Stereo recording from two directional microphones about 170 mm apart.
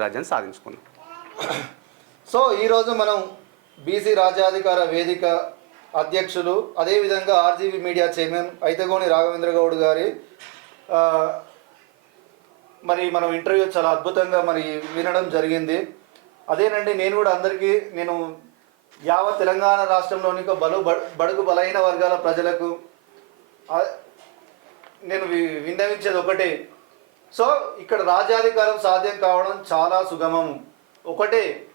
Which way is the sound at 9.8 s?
10° right (ahead or behind).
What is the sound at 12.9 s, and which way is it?
A man's voice, 15° right (ahead or behind).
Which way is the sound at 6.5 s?
25° right (ahead or behind).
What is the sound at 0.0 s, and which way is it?
A man's voice, 20° right (ahead or behind).